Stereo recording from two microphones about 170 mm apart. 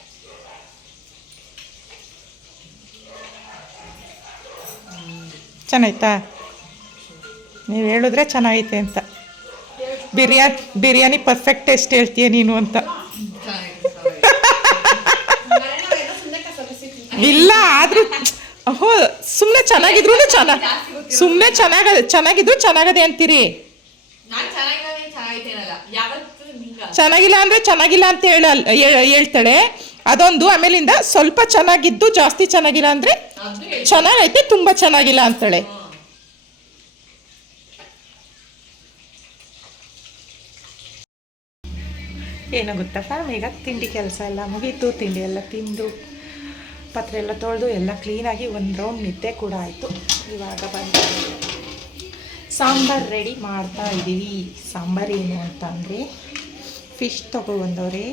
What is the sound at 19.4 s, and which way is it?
A woman's voice, 30° right (ahead or behind).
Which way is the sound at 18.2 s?
25° right (ahead or behind).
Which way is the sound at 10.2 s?
20° right (ahead or behind).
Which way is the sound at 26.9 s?
25° right (ahead or behind).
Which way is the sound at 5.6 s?
20° right (ahead or behind).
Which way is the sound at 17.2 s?
20° right (ahead or behind).